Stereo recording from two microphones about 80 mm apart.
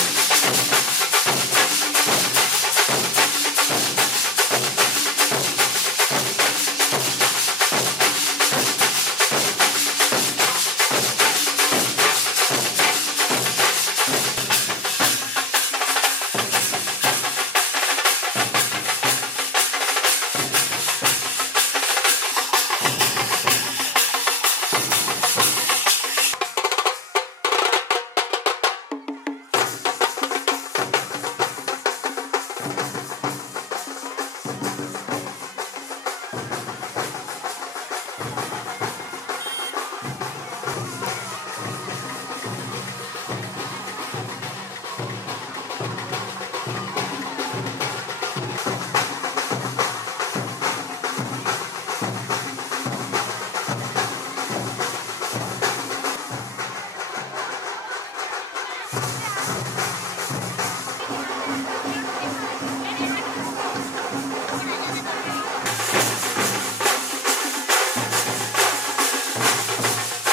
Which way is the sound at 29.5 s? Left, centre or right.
Left.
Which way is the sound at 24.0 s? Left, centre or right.
Centre.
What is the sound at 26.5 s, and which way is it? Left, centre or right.
Percussion, left.